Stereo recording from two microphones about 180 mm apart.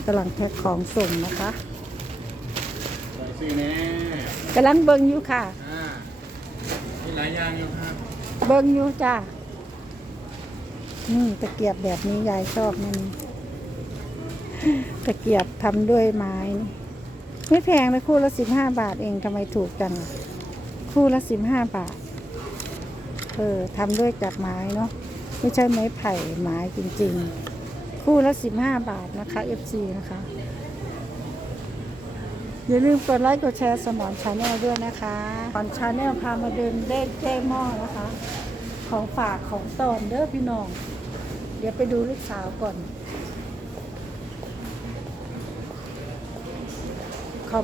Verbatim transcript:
กำลังแพ็คของส่งนะคะกำลังเบิ่งอยู่ค่ะมีหลายอย่างอยู่ครับเบิ่งอยู่จ้าอืมตะเกียบแบบนี้ยายชอบนั่นตะเกียบทำด้วยไม้ไม่แพงนะคู่ละสิบห้าบาทเองทำไมถูกจังคู่ละสิบห้าบาทเออทำด้วยจากไม้เนาะไม่ใช่ไม้ไผ่ไม้จริงๆคู่ละสิบห้าบาทนะคะ เอฟ ซี นะคะอย่าลืมกดไลค์กดแชร์สมอนชาแนลด้วยนะคะสมอนชาแนลพามาเดินเล่นแก้หม้อนะคะของฝากของตอนเด้อพี่น้องเดี๋ยวไปดูลูกสาวก่อน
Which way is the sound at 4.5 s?
5° left (ahead or behind).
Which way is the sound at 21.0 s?
10° left (ahead or behind).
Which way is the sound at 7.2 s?
55° right (ahead or behind).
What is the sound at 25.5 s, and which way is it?
Speech, 15° left (ahead or behind).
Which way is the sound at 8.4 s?
5° right (ahead or behind).